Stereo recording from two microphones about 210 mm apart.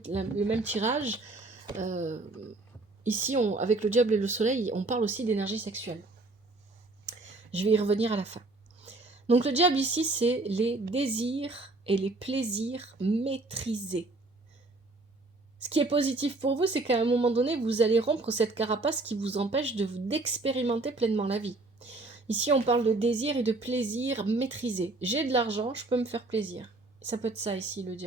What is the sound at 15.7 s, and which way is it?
A woman's voice, 30° right (ahead or behind).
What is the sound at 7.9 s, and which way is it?
A woman's voice, 30° right (ahead or behind).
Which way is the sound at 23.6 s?
60° right (ahead or behind).